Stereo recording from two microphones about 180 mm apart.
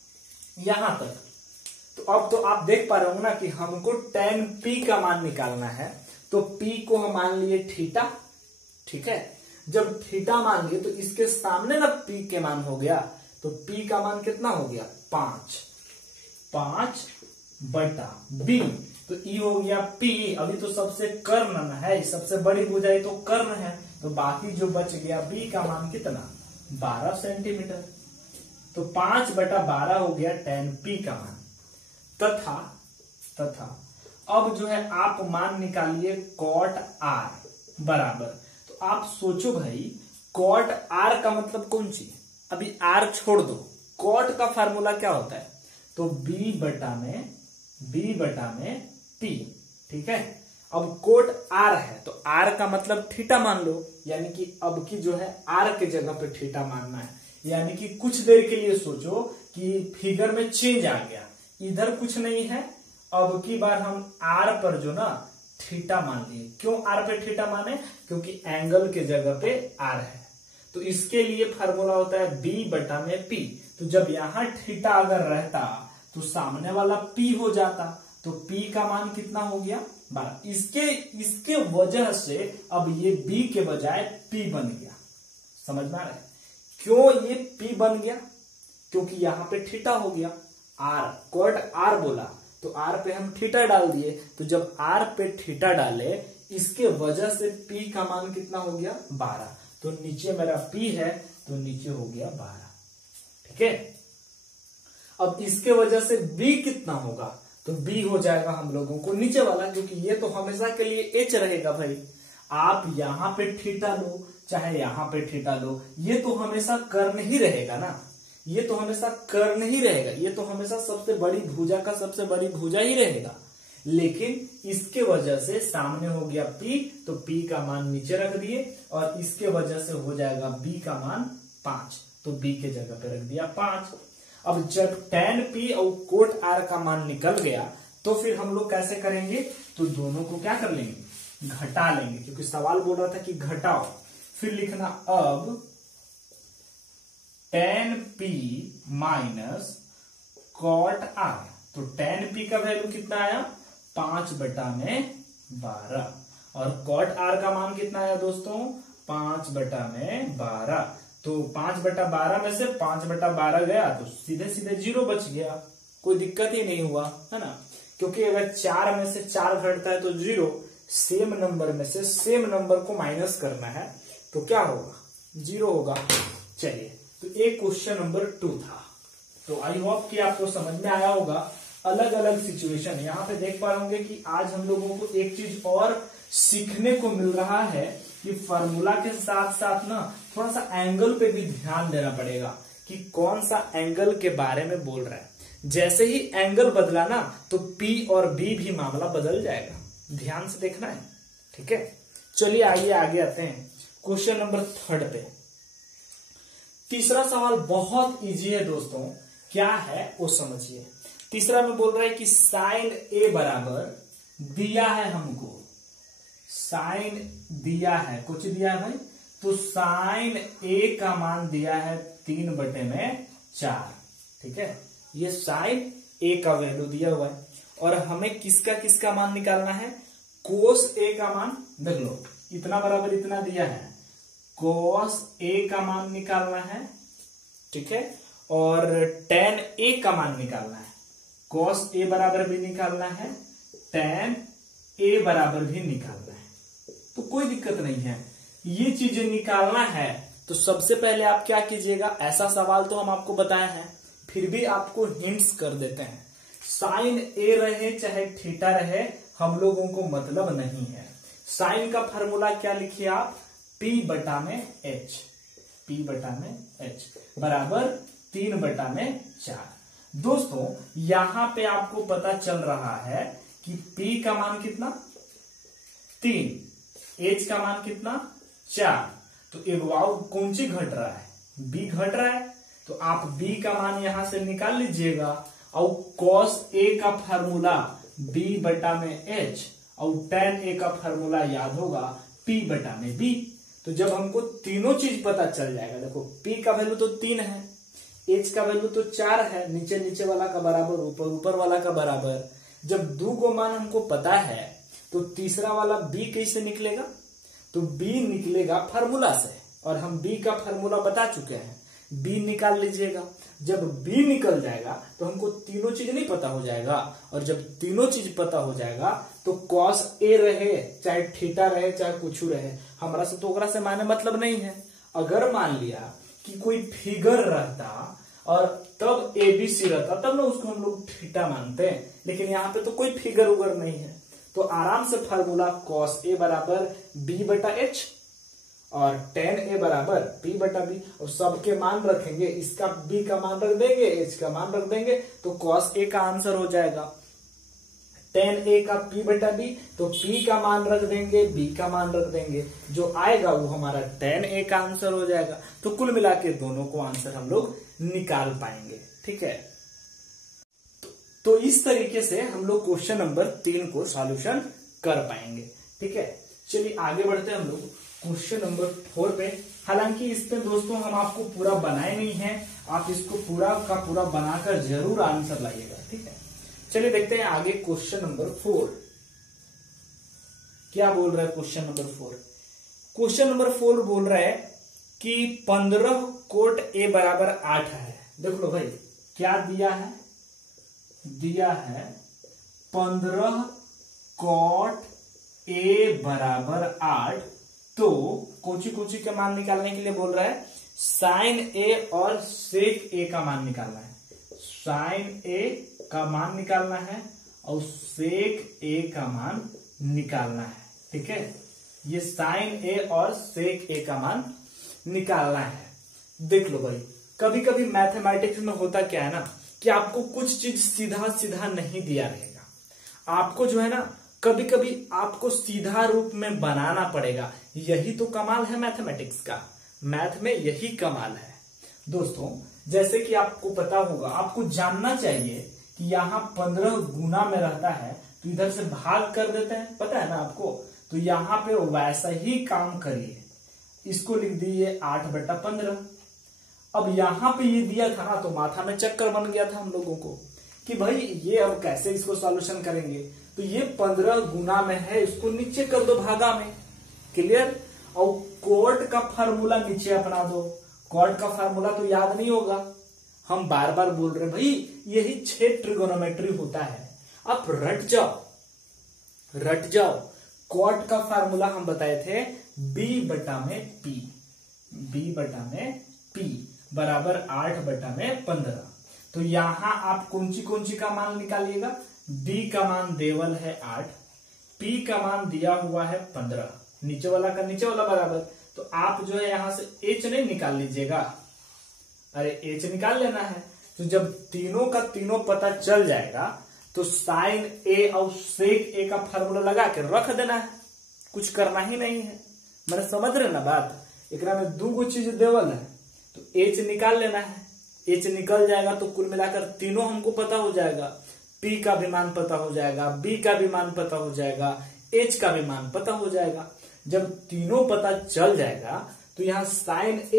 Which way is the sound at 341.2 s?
Centre (ahead or behind).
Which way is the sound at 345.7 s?
Centre (ahead or behind).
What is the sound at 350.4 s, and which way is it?
Speech, 10° left (ahead or behind).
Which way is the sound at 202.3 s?
25° right (ahead or behind).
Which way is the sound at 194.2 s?
Centre (ahead or behind).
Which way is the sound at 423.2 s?
Centre (ahead or behind).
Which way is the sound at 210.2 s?
35° right (ahead or behind).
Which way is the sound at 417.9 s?
10° right (ahead or behind).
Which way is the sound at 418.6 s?
Centre (ahead or behind).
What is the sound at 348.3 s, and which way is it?
Speech, 10° left (ahead or behind).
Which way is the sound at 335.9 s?
Centre (ahead or behind).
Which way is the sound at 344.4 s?
Centre (ahead or behind).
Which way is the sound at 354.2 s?
Centre (ahead or behind).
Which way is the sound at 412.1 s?
Centre (ahead or behind).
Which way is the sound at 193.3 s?
15° left (ahead or behind).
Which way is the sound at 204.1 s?
35° right (ahead or behind).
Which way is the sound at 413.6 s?
20° right (ahead or behind).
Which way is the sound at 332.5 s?
15° right (ahead or behind).